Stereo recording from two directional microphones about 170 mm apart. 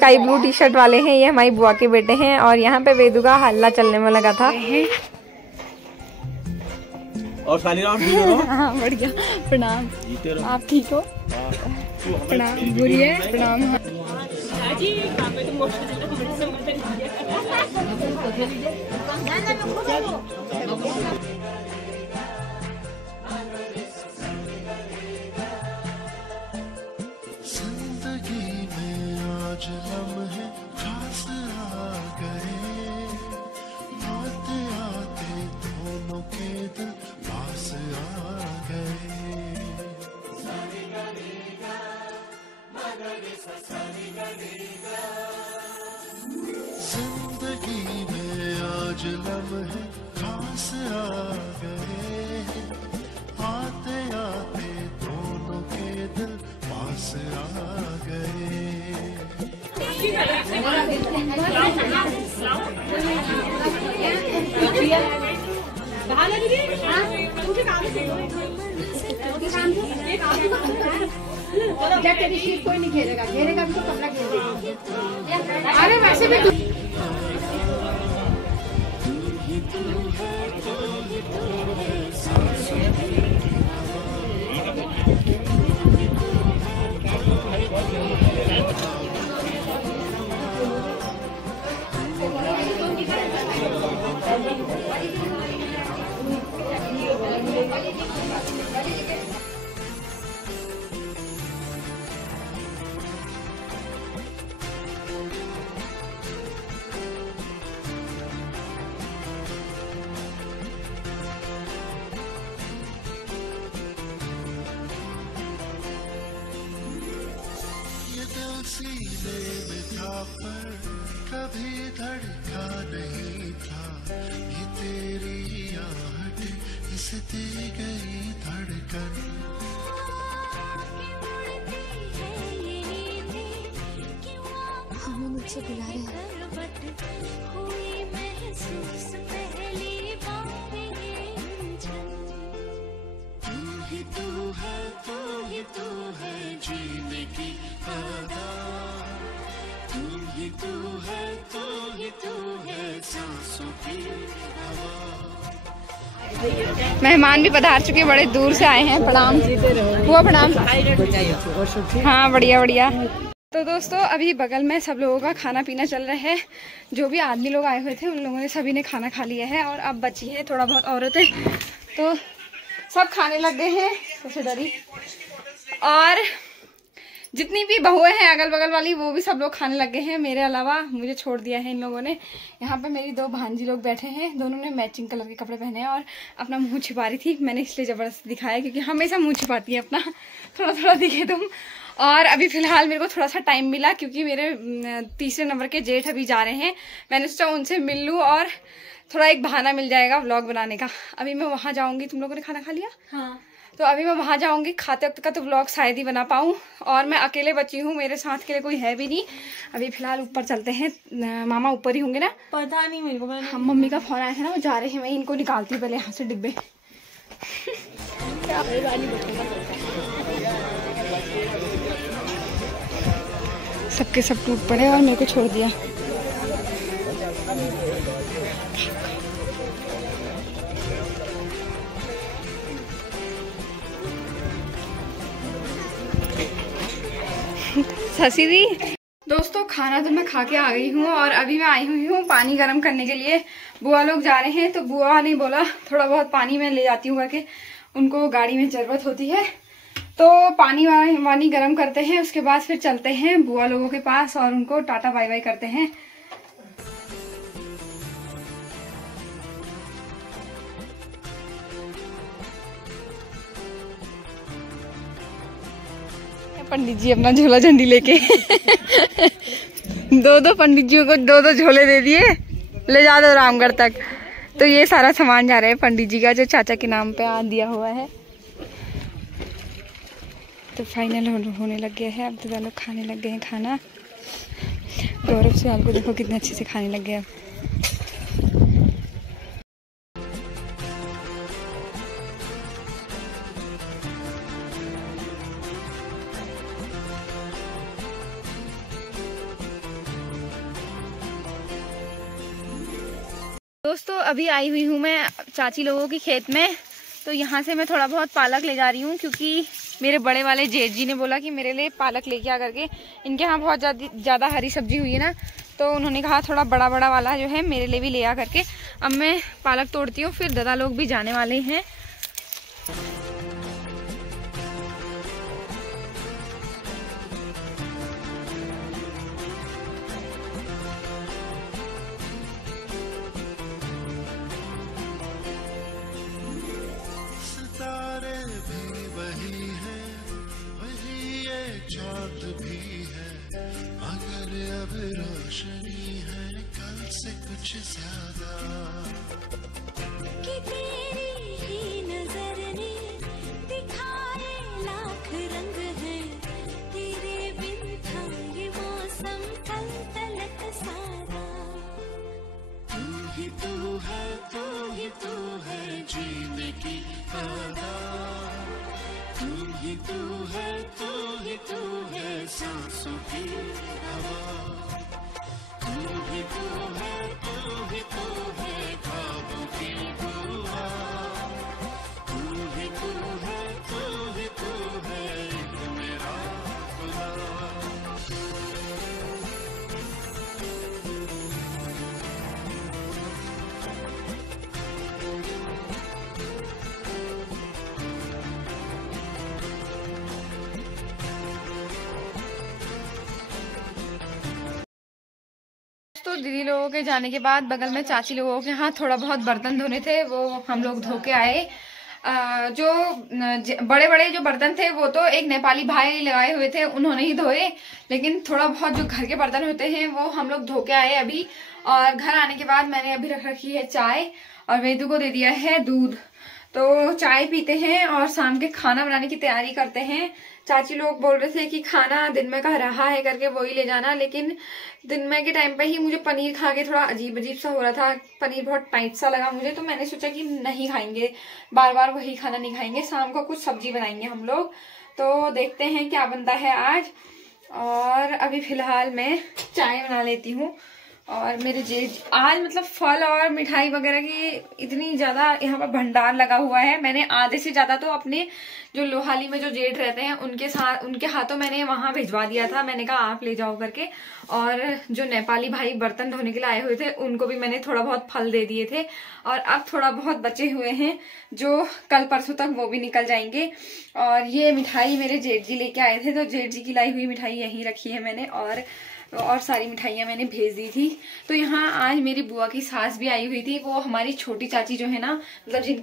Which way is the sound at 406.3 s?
5° left (ahead or behind).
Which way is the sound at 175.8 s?
Centre (ahead or behind).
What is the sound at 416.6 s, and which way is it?
A woman's voice, centre (ahead or behind).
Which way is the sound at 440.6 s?
Centre (ahead or behind).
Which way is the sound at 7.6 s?
10° left (ahead or behind).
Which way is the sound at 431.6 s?
5° left (ahead or behind).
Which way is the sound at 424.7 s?
5° left (ahead or behind).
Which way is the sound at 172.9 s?
5° left (ahead or behind).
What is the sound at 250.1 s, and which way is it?
A woman's voice, 10° left (ahead or behind).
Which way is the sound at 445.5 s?
10° left (ahead or behind).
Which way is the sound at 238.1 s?
Centre (ahead or behind).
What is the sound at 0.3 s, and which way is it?
A woman's voice, 10° right (ahead or behind).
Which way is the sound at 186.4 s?
Centre (ahead or behind).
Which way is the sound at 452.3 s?
20° left (ahead or behind).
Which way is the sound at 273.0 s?
15° left (ahead or behind).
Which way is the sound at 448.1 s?
10° left (ahead or behind).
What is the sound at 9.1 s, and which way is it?
A woman's voice, 35° left (ahead or behind).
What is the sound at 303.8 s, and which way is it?
Speech, centre (ahead or behind).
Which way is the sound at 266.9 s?
15° left (ahead or behind).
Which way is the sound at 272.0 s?
Centre (ahead or behind).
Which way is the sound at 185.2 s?
20° right (ahead or behind).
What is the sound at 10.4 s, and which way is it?
A woman's voice, 20° left (ahead or behind).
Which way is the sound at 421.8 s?
Centre (ahead or behind).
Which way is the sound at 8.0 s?
20° left (ahead or behind).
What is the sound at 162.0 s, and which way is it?
A woman's voice, 10° left (ahead or behind).